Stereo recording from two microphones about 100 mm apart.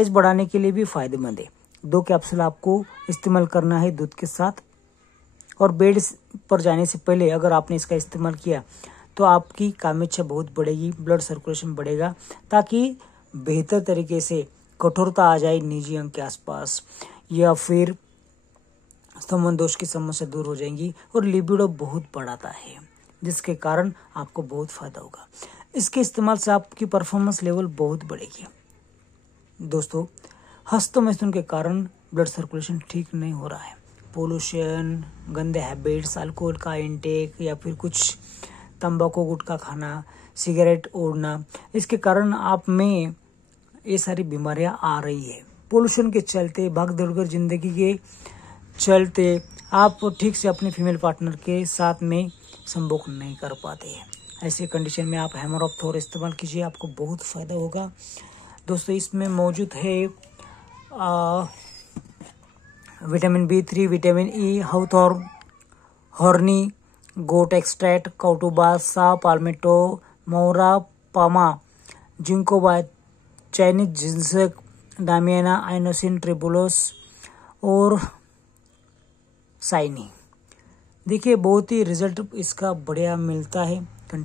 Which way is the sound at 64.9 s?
5° left (ahead or behind).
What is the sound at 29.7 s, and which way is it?
Speech, 40° right (ahead or behind).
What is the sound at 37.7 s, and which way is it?
Speech, 20° right (ahead or behind).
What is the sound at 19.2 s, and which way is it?
Speech, 30° right (ahead or behind).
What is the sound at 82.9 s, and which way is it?
Speech, 25° right (ahead or behind).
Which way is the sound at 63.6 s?
25° right (ahead or behind).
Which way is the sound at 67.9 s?
Centre (ahead or behind).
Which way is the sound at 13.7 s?
35° right (ahead or behind).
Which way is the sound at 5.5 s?
30° left (ahead or behind).